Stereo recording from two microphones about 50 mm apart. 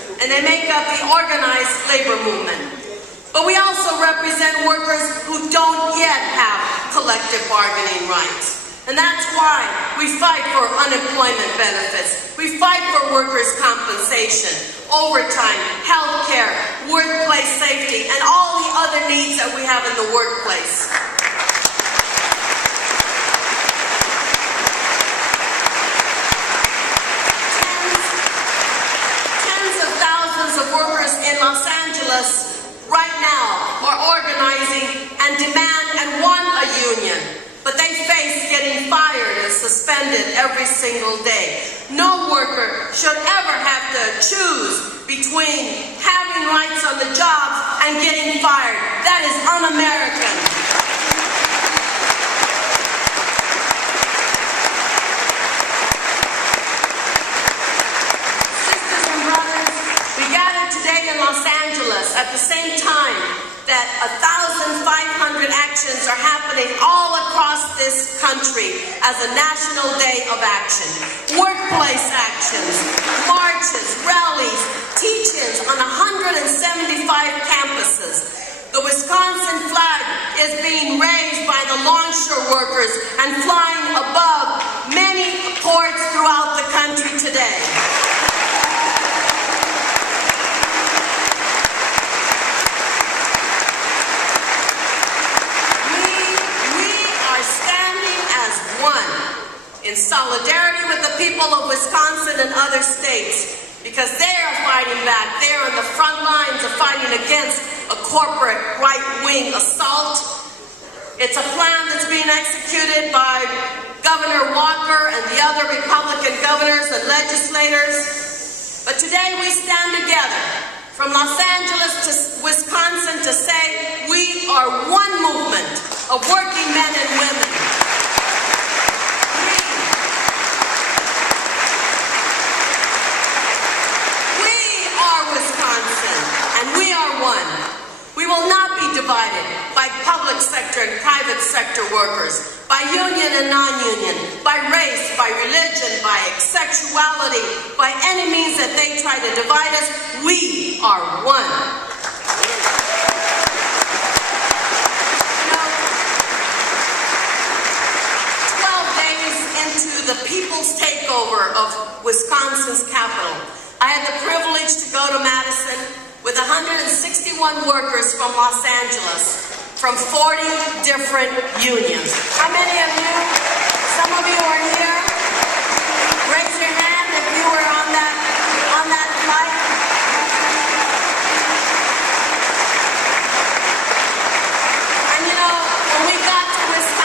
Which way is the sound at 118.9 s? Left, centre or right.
Right.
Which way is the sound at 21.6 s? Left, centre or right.
Left.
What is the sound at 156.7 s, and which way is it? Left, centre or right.
Applause, centre.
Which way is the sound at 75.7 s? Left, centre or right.
Right.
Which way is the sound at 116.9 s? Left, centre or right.
Right.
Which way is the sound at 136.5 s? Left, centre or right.
Right.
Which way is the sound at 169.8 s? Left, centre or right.
Right.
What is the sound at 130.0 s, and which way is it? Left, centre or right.
Applause, left.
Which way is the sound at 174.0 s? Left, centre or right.
Right.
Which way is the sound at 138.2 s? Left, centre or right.
Right.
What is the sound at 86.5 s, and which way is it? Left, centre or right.
Music, right.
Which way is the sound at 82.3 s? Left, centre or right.
Right.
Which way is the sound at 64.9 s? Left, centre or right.
Right.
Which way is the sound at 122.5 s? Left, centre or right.
Right.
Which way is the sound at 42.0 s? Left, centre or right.
Right.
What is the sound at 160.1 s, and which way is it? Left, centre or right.
A woman's voice, right.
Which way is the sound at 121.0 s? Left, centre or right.
Right.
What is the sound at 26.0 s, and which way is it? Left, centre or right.
Applause, centre.